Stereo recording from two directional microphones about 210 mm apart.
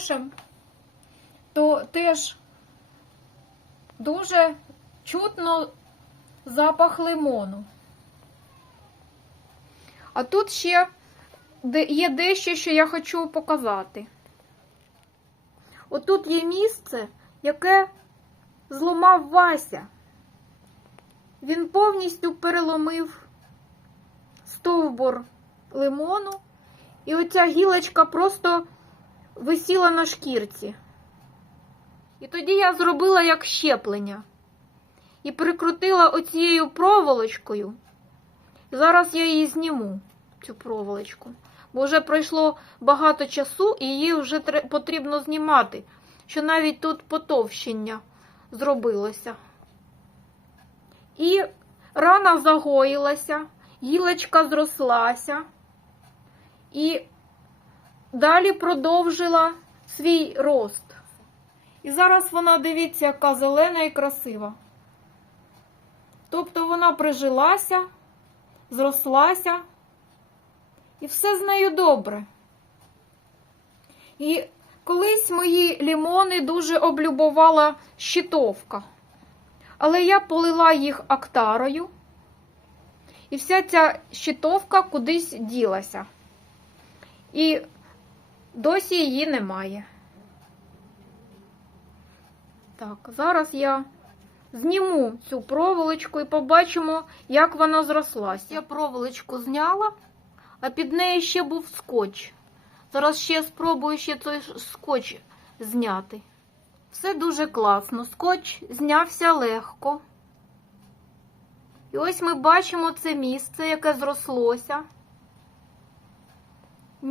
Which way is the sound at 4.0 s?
25° left (ahead or behind).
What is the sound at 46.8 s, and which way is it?
A woman's voice, centre (ahead or behind).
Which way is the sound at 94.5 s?
5° right (ahead or behind).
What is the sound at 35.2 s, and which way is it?
Speech, 5° right (ahead or behind).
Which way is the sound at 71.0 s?
25° left (ahead or behind).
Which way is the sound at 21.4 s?
10° right (ahead or behind).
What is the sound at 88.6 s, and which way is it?
A woman's voice, centre (ahead or behind).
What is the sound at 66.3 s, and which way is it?
Speech, 25° left (ahead or behind).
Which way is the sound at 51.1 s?
10° right (ahead or behind).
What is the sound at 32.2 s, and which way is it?
Speech, 5° right (ahead or behind).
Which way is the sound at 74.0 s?
25° left (ahead or behind).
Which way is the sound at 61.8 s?
35° left (ahead or behind).